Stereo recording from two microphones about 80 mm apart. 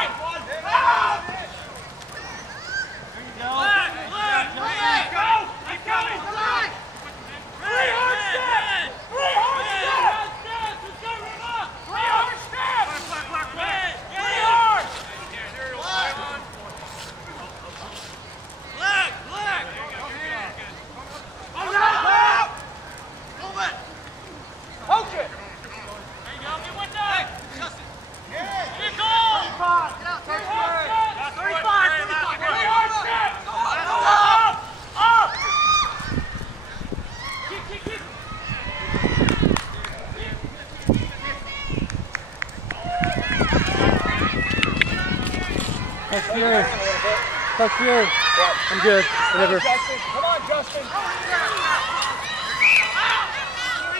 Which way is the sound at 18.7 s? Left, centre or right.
Centre.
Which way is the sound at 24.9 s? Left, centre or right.
Centre.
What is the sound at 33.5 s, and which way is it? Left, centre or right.
Run, centre.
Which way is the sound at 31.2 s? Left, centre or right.
Centre.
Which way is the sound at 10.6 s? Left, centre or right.
Centre.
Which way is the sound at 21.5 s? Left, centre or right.
Centre.